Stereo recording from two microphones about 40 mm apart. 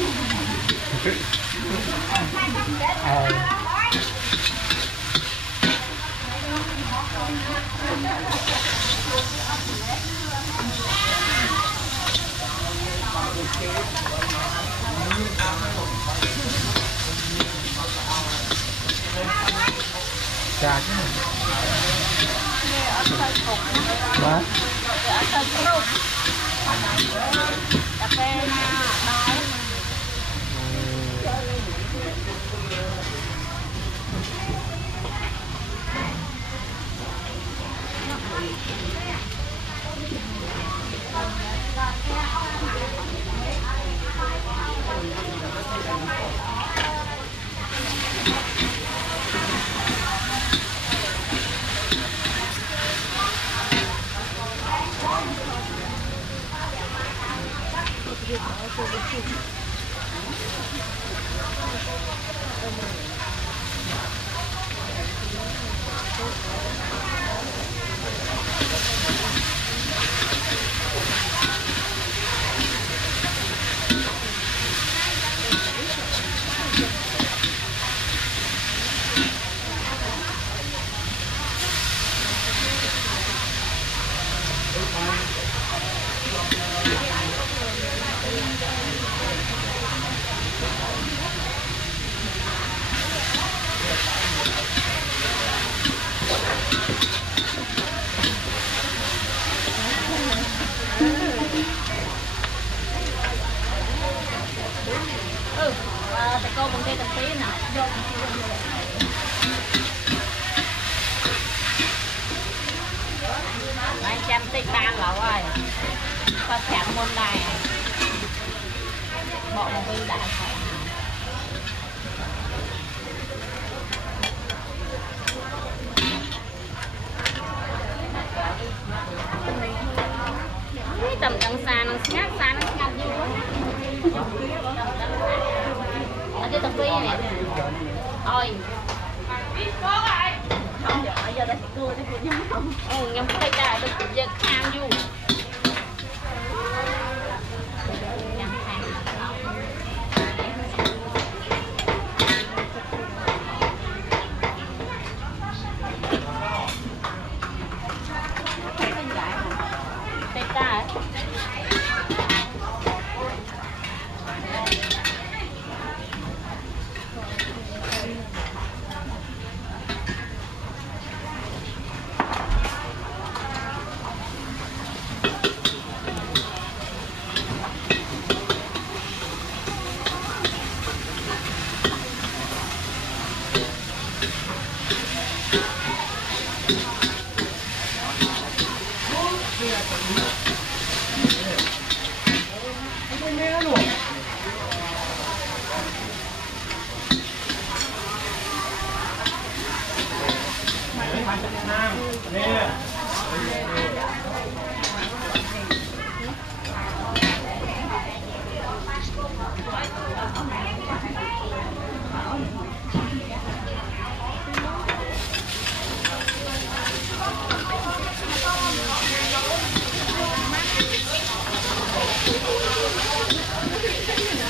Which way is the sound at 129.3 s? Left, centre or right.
Left.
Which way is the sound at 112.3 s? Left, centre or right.
Left.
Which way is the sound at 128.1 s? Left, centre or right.
Left.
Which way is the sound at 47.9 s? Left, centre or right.
Left.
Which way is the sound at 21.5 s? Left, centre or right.
Left.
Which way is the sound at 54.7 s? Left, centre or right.
Left.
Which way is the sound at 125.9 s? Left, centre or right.
Left.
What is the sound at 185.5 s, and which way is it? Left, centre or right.
Music, left.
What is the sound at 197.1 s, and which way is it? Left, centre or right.
Stir, left.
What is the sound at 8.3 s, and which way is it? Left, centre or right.
Vehicle, left.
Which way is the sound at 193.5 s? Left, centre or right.
Left.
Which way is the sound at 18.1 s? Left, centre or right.
Centre.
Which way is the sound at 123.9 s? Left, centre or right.
Left.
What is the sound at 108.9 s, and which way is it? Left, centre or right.
Frying, left.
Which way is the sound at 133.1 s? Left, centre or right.
Left.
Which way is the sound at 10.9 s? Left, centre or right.
Left.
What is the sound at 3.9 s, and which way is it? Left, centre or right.
Stir, left.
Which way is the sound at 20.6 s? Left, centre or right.
Left.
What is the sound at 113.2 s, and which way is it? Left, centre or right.
Speech, left.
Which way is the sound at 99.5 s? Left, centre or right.
Left.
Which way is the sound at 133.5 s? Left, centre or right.
Left.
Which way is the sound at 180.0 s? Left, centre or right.
Left.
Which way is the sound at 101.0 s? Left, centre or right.
Left.